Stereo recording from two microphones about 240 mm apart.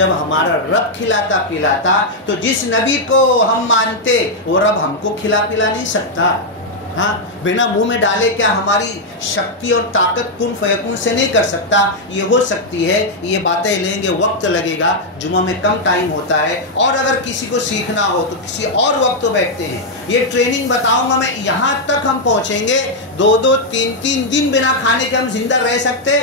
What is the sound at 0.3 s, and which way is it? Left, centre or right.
Speech, left.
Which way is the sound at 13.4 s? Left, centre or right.
Left.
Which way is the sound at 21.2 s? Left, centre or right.
Left.